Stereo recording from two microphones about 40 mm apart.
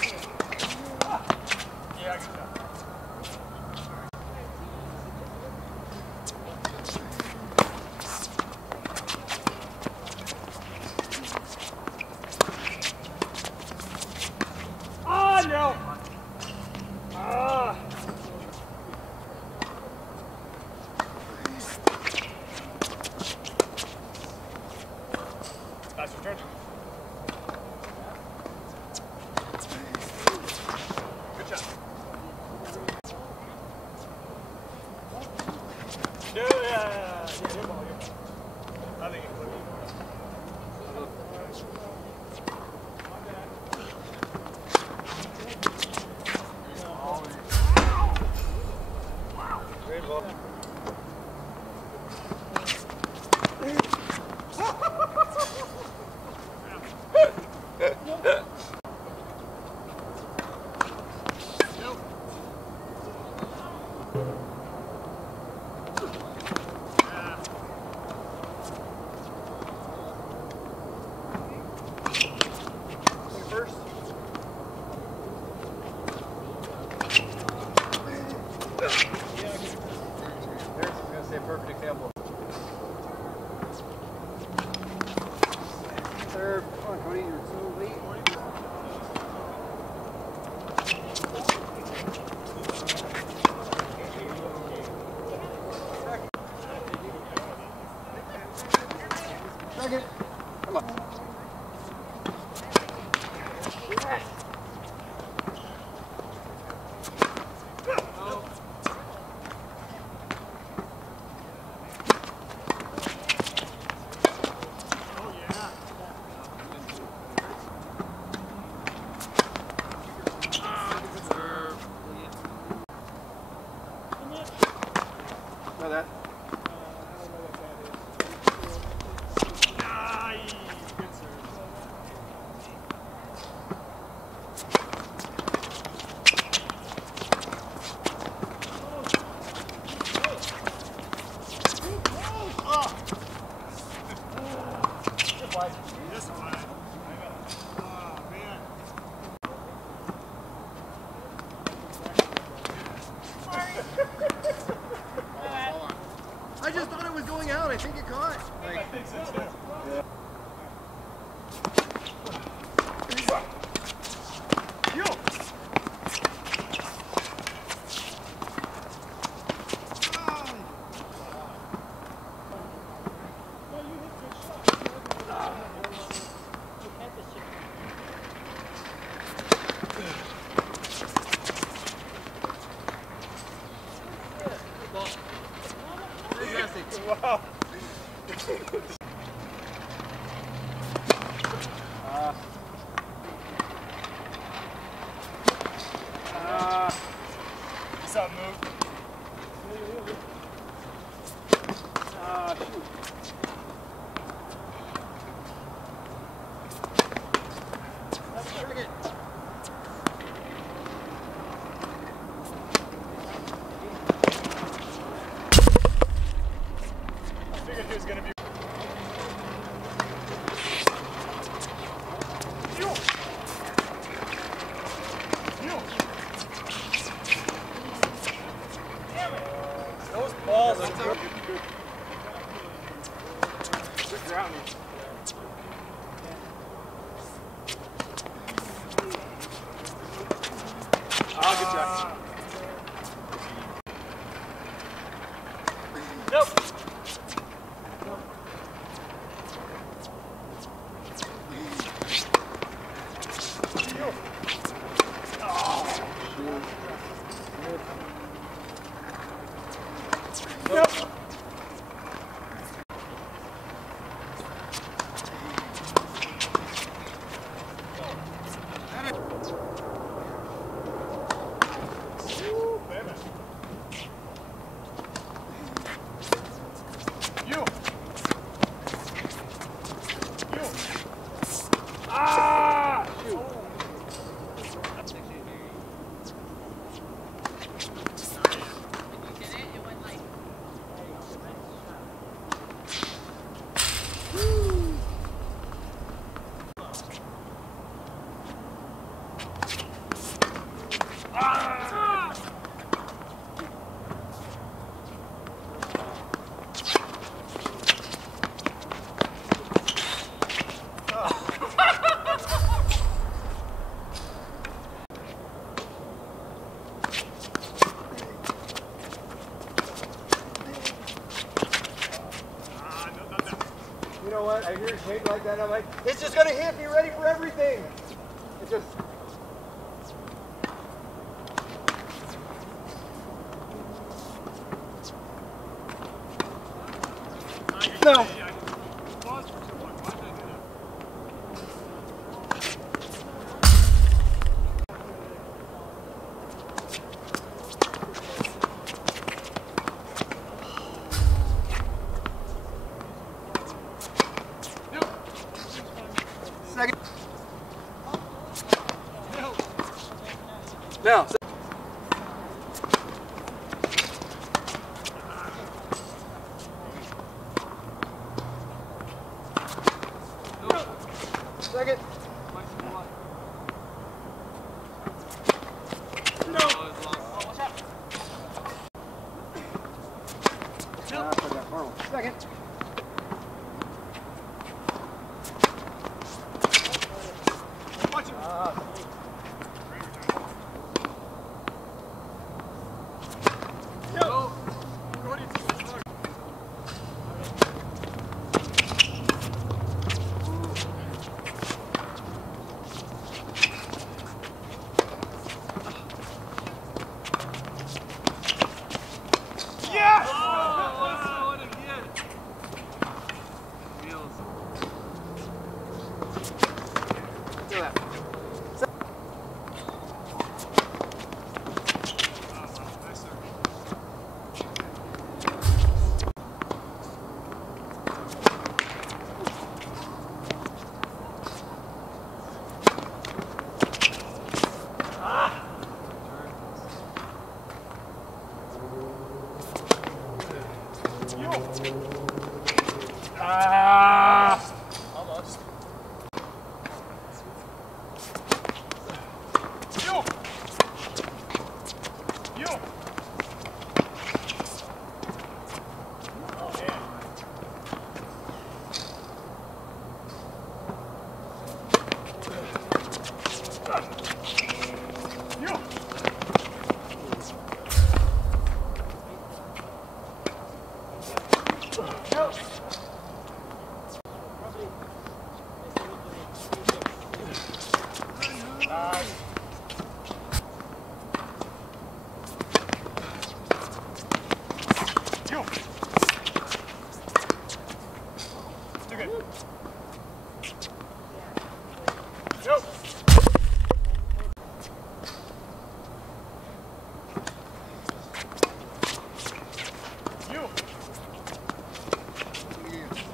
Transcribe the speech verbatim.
Come on. Yes. Oh. Oh, yeah. Know that? I just thought it was going out. I think it caught. Like, I think so too. Yeah. Wow. uh. Uh. You saw it move? Uh, shoot. That's pretty good. Is going to be those balls are good. Good ground. Ah, good job. Nope. Yep. You know what? I hear it hit like that, and I'm like, it's just gonna hit. Be ready for everything. It just. No. Second. No. Second. No. Watch out. Second. Uh, no. Yes! Oh, again. Feels. Do that. Ah! Almost. You! You! Oh, yeah. You! No! Uh, you. Too good. Yo. You.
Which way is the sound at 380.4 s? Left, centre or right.
Centre.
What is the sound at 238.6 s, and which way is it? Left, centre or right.
Walk, centre.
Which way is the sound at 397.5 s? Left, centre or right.
Centre.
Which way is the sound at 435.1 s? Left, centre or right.
Centre.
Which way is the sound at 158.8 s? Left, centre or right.
Centre.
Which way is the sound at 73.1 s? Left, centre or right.
Centre.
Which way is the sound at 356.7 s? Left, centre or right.
Centre.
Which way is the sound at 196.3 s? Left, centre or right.
Centre.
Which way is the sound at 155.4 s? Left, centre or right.
Centre.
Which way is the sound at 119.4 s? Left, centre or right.
Centre.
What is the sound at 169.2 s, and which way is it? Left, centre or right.
Walk, centre.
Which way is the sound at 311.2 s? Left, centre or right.
Centre.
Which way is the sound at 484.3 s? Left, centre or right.
Centre.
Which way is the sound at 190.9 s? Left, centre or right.
Centre.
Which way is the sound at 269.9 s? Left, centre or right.
Centre.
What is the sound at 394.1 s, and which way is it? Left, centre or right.
Music, centre.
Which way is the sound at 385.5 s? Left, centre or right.
Centre.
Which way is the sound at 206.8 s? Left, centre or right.
Centre.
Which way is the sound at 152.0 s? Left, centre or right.
Centre.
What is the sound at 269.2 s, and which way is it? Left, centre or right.
Vehicle, centre.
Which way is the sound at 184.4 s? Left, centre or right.
Centre.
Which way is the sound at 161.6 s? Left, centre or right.
Centre.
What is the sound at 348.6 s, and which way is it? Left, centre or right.
Walk, centre.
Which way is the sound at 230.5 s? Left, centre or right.
Centre.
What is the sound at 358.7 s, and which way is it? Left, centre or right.
Whip, centre.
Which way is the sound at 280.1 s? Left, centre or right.
Centre.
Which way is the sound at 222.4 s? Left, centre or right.
Centre.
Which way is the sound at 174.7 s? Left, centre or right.
Centre.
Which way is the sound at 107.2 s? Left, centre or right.
Centre.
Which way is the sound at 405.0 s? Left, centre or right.
Centre.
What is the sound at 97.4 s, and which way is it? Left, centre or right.
Chop, right.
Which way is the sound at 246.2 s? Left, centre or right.
Centre.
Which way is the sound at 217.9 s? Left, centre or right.
Centre.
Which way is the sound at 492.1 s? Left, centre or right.
Centre.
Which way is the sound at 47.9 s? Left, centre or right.
Centre.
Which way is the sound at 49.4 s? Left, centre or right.
Centre.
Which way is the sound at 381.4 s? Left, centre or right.
Centre.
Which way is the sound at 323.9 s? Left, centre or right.
Centre.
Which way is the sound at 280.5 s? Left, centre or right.
Centre.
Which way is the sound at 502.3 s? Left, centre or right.
Centre.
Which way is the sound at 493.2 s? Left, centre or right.
Centre.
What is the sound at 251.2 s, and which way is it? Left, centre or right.
Whispering, centre.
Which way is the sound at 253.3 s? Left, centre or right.
Centre.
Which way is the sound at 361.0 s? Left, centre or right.
Centre.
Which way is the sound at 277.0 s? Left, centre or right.
Centre.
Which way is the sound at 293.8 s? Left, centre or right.
Right.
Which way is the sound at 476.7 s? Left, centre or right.
Centre.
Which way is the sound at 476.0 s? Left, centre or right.
Right.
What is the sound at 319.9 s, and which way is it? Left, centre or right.
Walk, centre.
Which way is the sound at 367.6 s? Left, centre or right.
Right.